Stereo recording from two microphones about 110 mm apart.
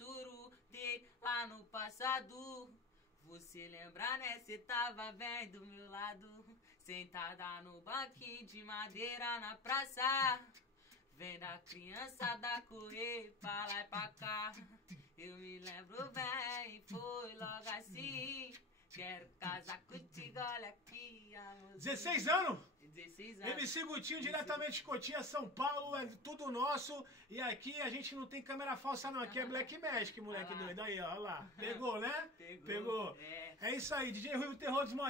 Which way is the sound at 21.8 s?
25° right (ahead or behind).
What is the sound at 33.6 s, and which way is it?
A man's voice, 25° right (ahead or behind).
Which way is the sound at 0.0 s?
25° left (ahead or behind).